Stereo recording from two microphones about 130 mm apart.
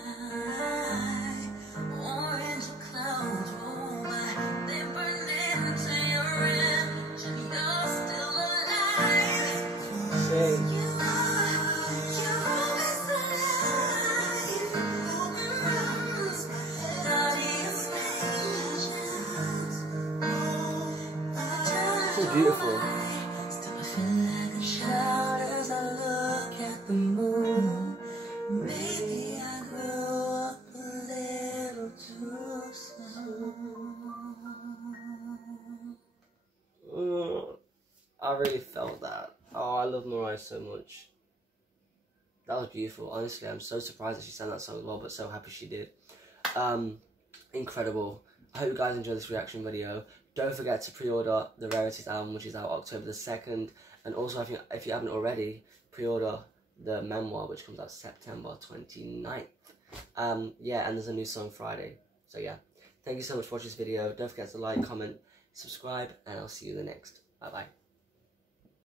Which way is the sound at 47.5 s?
20° right (ahead or behind).